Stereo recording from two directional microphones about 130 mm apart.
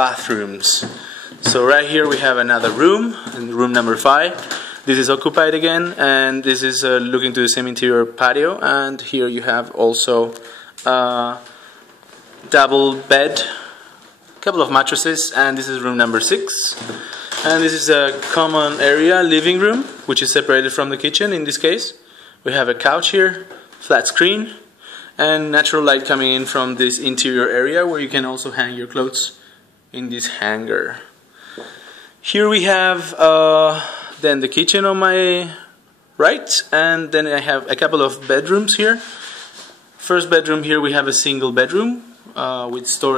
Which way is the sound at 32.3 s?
5° right (ahead or behind).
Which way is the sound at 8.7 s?
25° right (ahead or behind).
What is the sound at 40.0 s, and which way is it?
Speech, 10° right (ahead or behind).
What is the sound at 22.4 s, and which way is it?
Speech, 10° right (ahead or behind).